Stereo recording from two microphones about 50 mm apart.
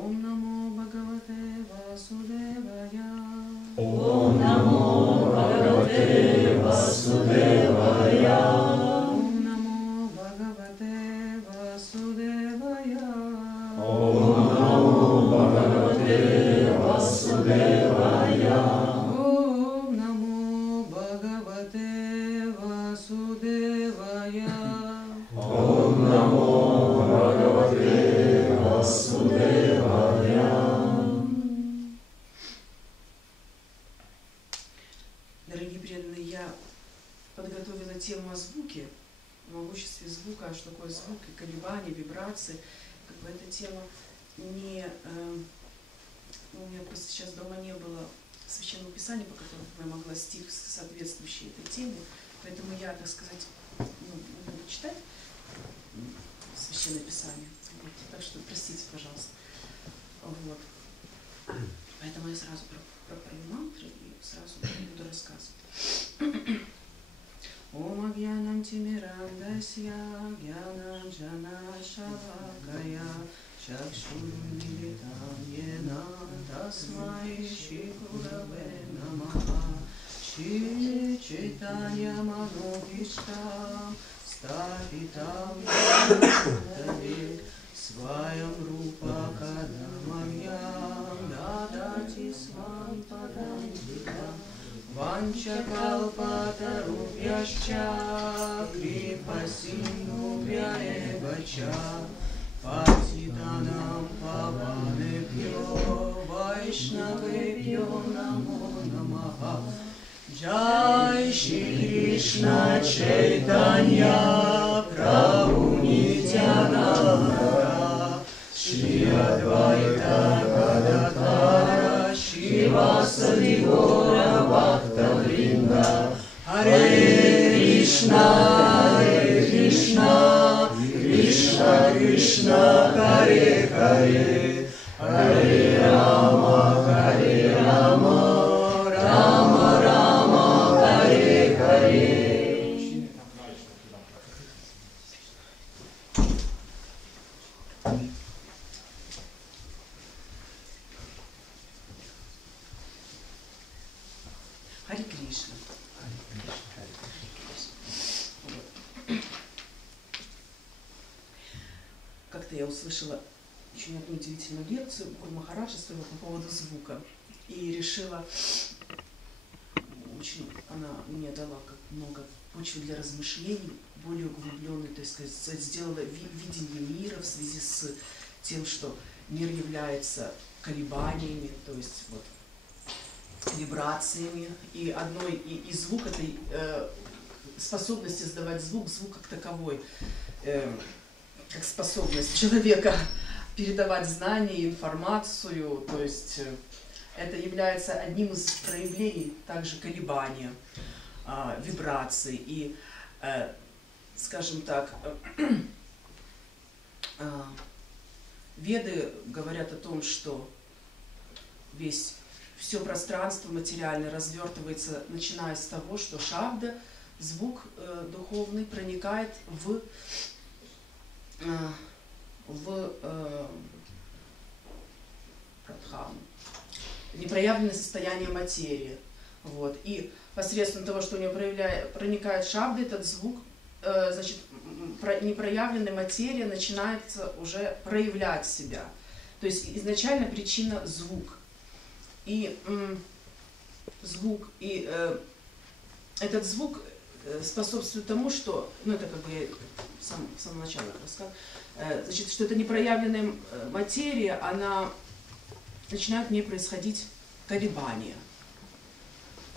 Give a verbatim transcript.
Om Namo Bhagavate Vasudevaya. Om Namo Bhagavate Vasudevaya. Om Namo Bhagavate Vasudevaya. Om Namo Bhagavate Vasudevaya. Om Namo Bhagavate Vasudevaya. Om Namo Bhagavate Vasudevaya. Дорогие преданные, я подготовила тему о звуке, могуществе звука, что такое звук, и колебания, вибрации. Как бы эта тема не... Э, у меня просто сейчас дома не было священного писания, по которому я могла стих соответствующий этой теме, поэтому я, так сказать, ну, буду читать священное писание. Вот. Так что простите, пожалуйста. Вот. Поэтому я сразу пропою мантры и сразу буду рассказывать. Om Agyanam Timirandasya Gyanam Jana Shavakaya Chakshurmilitam Yena Tasmai Shri Gurave Namaha Shri Chaitanya Manobhishtam Sthapitam Yena Svayam Rupa Kadamaryam Dadati Svam Padam Vanchakalpatarubhyascha Kripasindubhya evacha Patitanam pavanebhyo Vaishnavebhyo namo namaha. Jai Shri Krishna Chaitanya Prabhu Nityananda Shri Advaita Gadadhara Shivasadi Gaura Bhakta Vrinda. Hare Krishna, Hare Krishna, Krishna Krishna, Hare Hare, Hare Rama, Hare Rama, Rama Rama, Hare Hare. Харе Кришна. Как-то я услышала очень одну удивительную лекцию Гуру Махараджа своего по поводу звука. И решила, очень, она мне дала как много почвы для размышлений, более углубленной, то есть сделала видение мира в связи с тем, что мир является колебаниями, то есть вот вибрациями, и одной и, и звук этой э, способность издавать звук, звук как таковой, э, как способность человека передавать знания, информацию, то есть э, это является одним из проявлений также колебания, э, вибраций и, э, скажем так, э, э, веды говорят о том, что весь все пространство материальное развертывается, начиная с того, что шабда, звук э, духовный, проникает в, э, в э, непроявленное состояние материи. Вот. И посредством того, что у него проникает шабда, этот звук, э, значит, про, непроявленная материя начинает уже проявлять себя. То есть изначально причина звук. И м, звук, и э, этот звук способствует тому, что, ну это как бы я сам, с самого начала рассказал, э, значит, что эта непроявленная материя, она начинает в ней происходить колебания.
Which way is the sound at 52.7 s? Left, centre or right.
Centre.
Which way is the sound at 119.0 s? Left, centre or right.
Centre.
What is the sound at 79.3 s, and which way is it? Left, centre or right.
Music, centre.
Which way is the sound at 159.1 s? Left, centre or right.
Centre.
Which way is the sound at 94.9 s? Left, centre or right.
Centre.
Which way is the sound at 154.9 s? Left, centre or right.
Centre.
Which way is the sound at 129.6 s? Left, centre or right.
Centre.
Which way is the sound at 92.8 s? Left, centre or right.
Centre.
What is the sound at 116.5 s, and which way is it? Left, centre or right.
Music, centre.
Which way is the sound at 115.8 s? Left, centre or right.
Centre.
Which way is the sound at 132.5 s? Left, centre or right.
Centre.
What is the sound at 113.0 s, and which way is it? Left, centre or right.
Chant, centre.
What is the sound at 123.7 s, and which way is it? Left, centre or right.
Choir, centre.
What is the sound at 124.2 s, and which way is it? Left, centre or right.
Chant, centre.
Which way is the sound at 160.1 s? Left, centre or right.
Centre.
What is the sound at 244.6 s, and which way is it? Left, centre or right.
Speech, centre.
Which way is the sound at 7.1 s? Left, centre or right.
Centre.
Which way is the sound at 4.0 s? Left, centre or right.
Centre.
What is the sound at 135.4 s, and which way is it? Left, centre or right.
Chant, centre.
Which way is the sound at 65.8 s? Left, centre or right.
Centre.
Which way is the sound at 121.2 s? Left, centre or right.
Centre.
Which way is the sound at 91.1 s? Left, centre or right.
Centre.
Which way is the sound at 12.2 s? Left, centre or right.
Centre.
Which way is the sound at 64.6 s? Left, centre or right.
Right.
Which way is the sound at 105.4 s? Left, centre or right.
Centre.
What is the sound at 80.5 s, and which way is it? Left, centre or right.
Mantra, centre.